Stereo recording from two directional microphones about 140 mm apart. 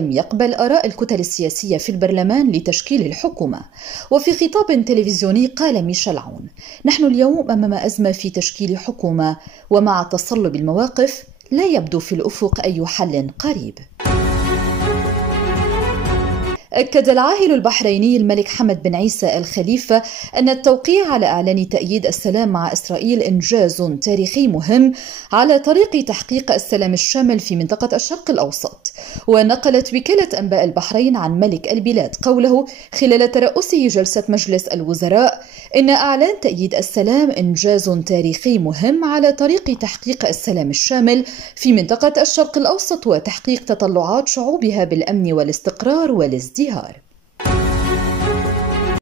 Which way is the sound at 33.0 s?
20° right (ahead or behind).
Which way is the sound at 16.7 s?
20° right (ahead or behind).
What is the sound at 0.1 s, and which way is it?
A woman's voice, 15° right (ahead or behind).